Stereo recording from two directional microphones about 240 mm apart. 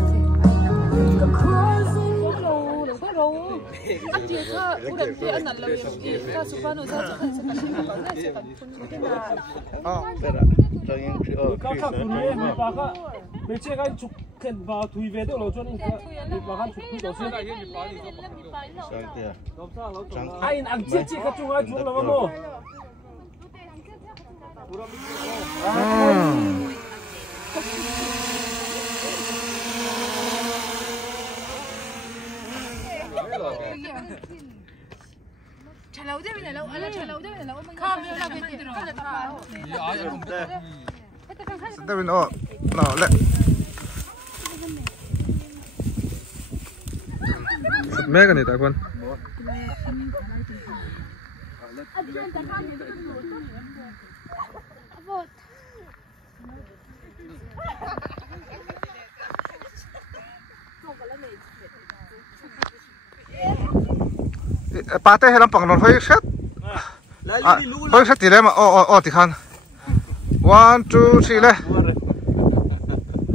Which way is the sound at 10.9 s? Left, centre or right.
Left.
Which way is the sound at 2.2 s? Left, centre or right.
Left.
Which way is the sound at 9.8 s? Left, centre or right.
Centre.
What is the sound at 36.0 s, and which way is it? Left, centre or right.
A woman's voice, centre.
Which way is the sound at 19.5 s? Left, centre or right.
Centre.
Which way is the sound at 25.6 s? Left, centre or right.
Centre.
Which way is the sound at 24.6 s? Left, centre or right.
Centre.